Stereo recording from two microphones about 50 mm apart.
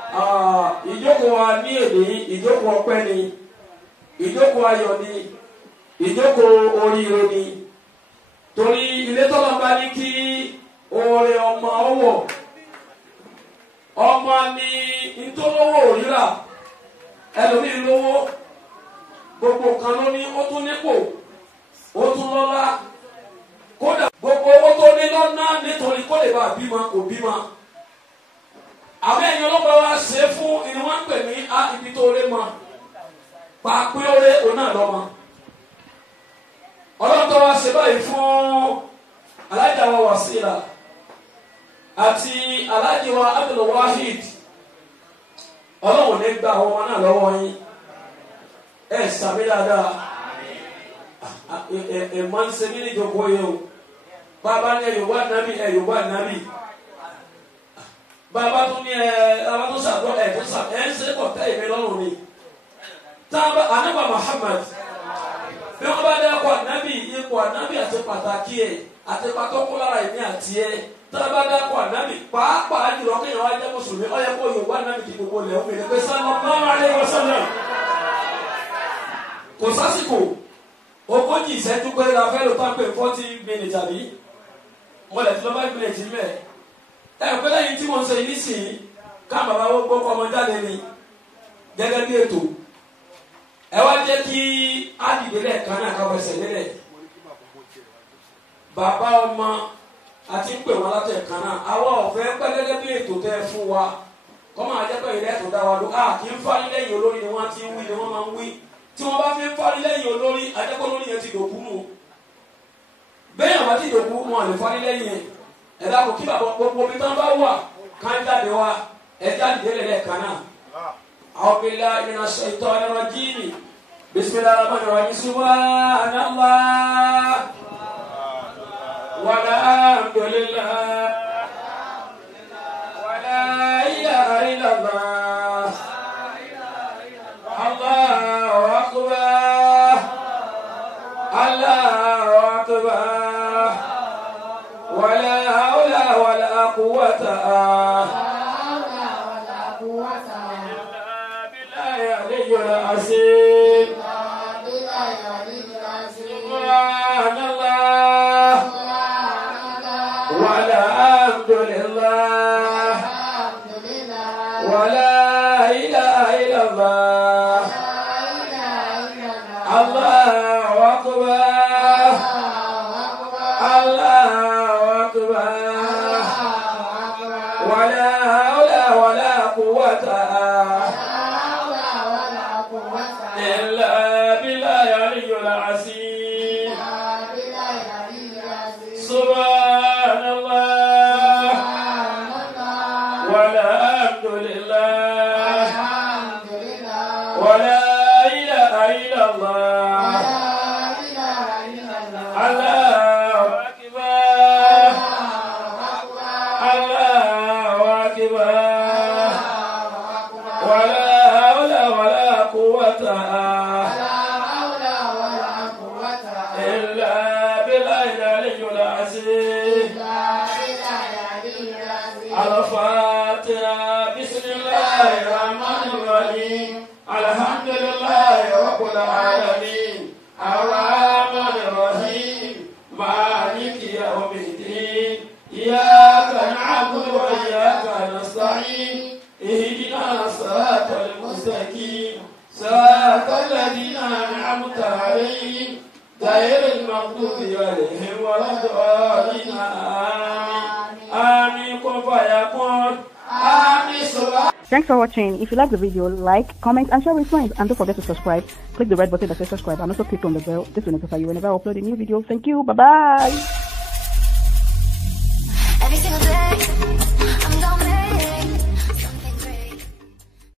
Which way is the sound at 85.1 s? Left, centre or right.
Right.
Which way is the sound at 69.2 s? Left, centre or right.
Right.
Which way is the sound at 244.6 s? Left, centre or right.
Right.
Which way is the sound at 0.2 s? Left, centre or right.
Right.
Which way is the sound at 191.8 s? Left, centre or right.
Centre.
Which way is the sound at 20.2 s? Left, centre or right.
Right.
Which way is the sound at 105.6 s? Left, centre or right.
Right.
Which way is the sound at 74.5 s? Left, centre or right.
Centre.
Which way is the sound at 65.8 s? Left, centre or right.
Right.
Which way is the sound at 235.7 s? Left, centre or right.
Right.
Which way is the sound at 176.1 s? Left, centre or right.
Right.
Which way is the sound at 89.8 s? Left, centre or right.
Right.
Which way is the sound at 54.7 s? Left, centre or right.
Right.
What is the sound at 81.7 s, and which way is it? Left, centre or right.
A man's voice, right.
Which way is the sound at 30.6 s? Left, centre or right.
Right.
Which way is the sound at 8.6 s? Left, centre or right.
Right.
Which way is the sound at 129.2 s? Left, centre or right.
Right.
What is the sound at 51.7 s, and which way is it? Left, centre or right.
Speech, right.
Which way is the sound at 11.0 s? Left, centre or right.
Right.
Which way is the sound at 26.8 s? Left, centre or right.
Centre.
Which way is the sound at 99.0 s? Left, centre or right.
Right.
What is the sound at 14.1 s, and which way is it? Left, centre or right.
Speech, right.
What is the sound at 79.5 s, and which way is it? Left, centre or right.
Speech, right.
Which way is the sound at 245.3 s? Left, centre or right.
Right.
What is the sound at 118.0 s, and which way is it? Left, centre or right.
A man's voice, right.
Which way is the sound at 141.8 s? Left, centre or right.
Centre.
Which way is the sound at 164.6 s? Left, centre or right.
Right.